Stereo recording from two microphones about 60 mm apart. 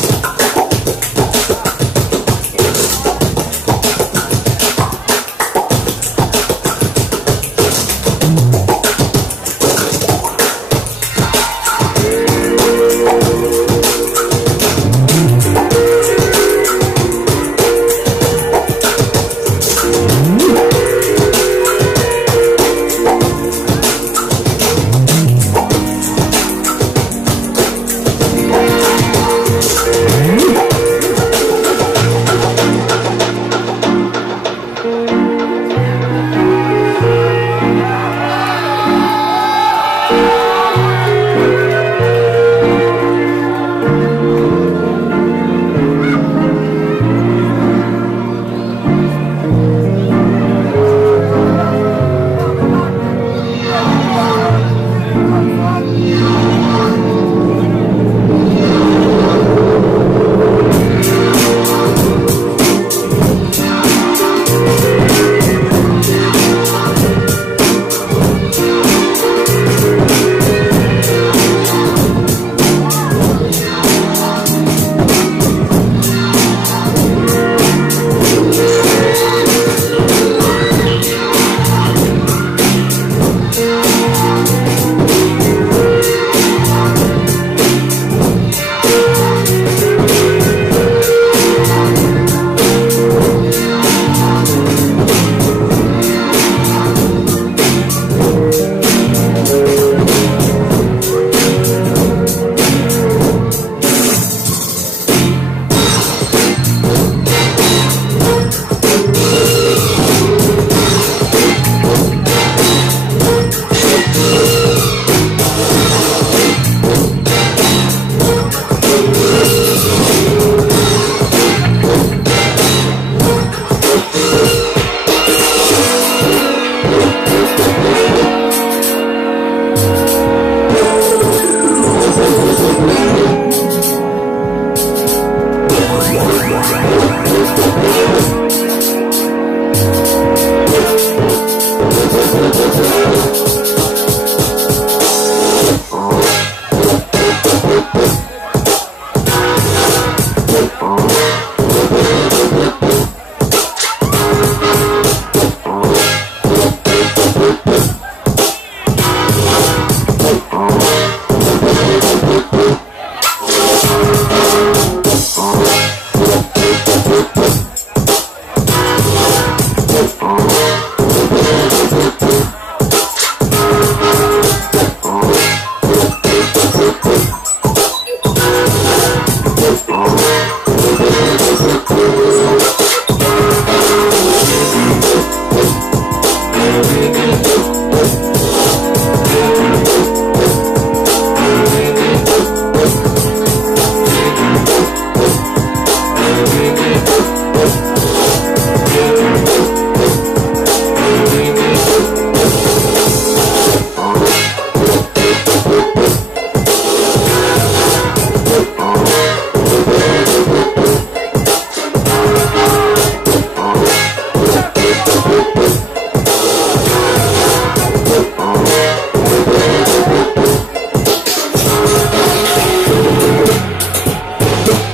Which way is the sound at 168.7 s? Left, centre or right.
Right.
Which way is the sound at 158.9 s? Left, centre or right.
Right.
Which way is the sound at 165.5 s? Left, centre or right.
Right.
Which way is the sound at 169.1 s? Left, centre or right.
Right.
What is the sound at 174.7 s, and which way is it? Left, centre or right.
Music, right.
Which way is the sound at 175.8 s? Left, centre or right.
Right.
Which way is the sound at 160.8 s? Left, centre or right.
Right.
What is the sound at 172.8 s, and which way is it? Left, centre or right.
Music, right.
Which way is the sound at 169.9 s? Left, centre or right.
Centre.